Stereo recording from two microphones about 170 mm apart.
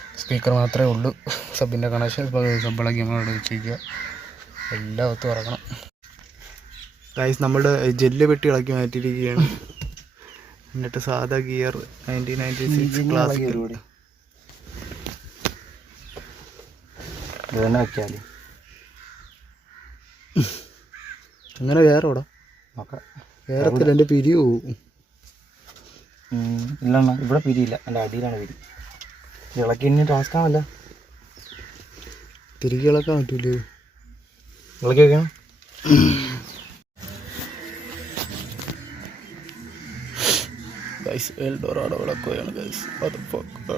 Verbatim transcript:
Speaker മാത്രമേ ഉള്ളൂ. സബിൻ്റെ connection സബ്ബിളക്കി നമ്മളവിടെ വെച്ചിരിക്കുക. എല്ലാത്തും ഇറക്കണം. ഗൈസ് നമ്മുടെ ജെല്ല് പെട്ടി ഇളക്കി മാറ്റിയിരിക്കുകയാണ്. എന്നിട്ട് സാധാ gear nineteen ninety six classic ഇതന്നെ വെക്കാല്. അങ്ങനെ വേറെ ഇവിടെ നോക്കാം. വേറെ എൻ്റെ പിരി പോവും. ഇല്ല ഇവിടെ പിരിയില്ല, എൻ്റെ അടിയിലാണ് പിരി. ഇളക്കി ഇനി ടാസ്കാണല്ല, തിരികെ ഇളക്കാൻ പറ്റൂലേ. ഇളക്കി വെക്കണം. Guys El Dorado വിളക്കുകയാണ് guys.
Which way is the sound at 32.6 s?
25° left (ahead or behind).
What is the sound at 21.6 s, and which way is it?
Speech, 30° left (ahead or behind).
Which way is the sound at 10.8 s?
10° right (ahead or behind).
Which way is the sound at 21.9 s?
25° left (ahead or behind).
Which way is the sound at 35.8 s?
50° left (ahead or behind).